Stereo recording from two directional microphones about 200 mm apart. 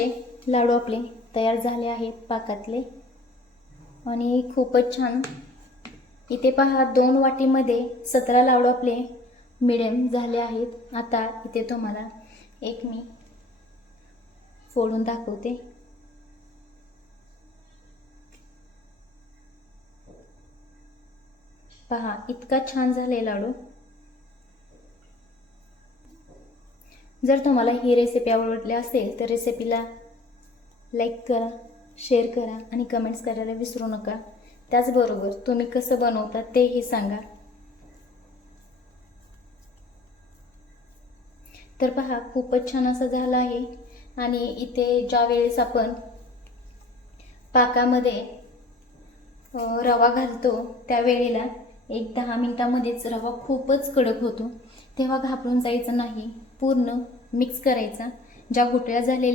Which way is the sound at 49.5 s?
45° left (ahead or behind).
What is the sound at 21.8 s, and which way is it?
A woman's voice, 40° left (ahead or behind).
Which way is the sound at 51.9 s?
25° left (ahead or behind).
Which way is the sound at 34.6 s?
55° left (ahead or behind).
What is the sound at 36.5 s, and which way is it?
A woman's voice, 50° left (ahead or behind).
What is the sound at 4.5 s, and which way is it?
A woman's voice, 55° left (ahead or behind).